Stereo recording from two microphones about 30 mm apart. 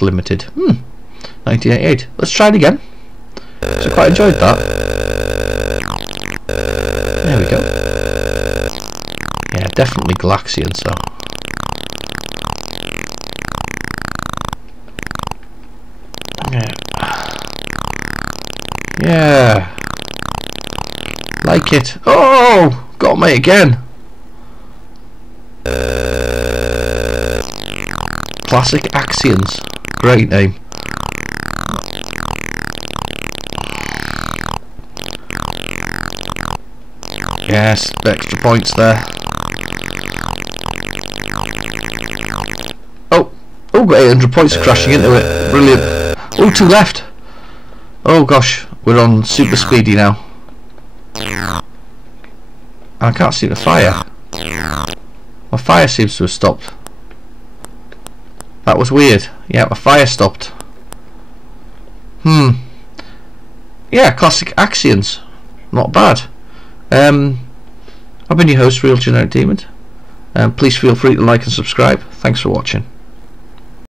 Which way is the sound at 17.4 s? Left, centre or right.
Right.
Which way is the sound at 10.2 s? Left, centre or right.
Centre.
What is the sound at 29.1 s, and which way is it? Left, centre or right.
Speech, centre.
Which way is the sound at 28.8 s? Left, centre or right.
Centre.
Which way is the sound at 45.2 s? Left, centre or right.
Right.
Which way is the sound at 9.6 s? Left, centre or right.
Centre.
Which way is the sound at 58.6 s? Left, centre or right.
Centre.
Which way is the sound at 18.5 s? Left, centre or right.
Centre.